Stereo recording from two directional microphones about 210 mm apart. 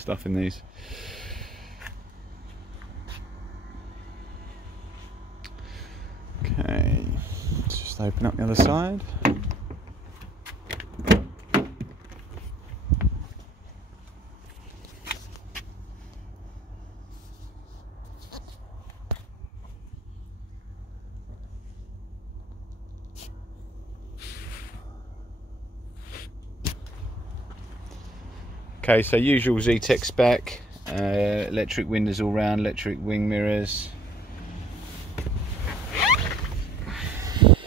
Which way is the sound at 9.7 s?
35° right (ahead or behind).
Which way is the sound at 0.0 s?
5° right (ahead or behind).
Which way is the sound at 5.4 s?
Centre (ahead or behind).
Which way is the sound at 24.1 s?
45° left (ahead or behind).